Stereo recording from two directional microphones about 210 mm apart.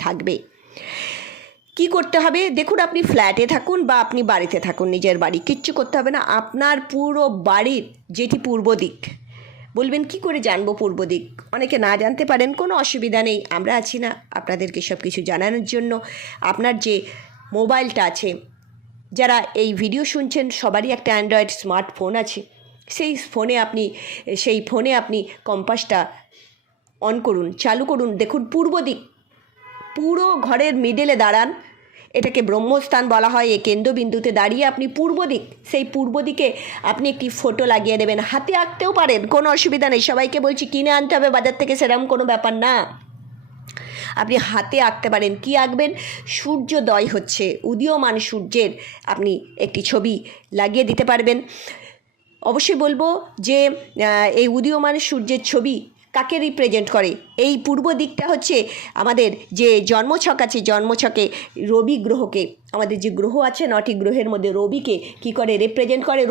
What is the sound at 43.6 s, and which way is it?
Whispering, 50° right (ahead or behind).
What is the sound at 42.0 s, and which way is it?
A woman's voice, 35° right (ahead or behind).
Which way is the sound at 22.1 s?
40° right (ahead or behind).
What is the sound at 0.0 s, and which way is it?
Speech, 45° right (ahead or behind).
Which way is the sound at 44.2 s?
50° right (ahead or behind).